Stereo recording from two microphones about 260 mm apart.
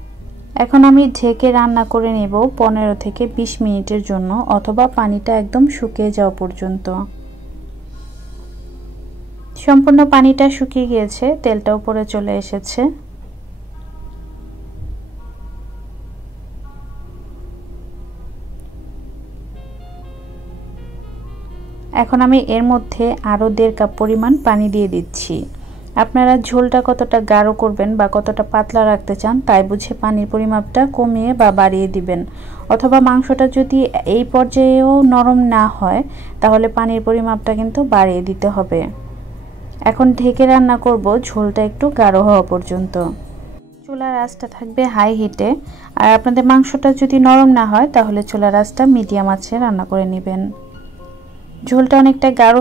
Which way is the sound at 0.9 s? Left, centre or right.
Centre.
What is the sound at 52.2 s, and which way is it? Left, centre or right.
A woman's voice, centre.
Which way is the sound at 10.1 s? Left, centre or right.
Centre.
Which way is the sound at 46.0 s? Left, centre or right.
Centre.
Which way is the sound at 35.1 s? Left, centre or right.
Centre.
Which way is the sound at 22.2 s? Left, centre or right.
Centre.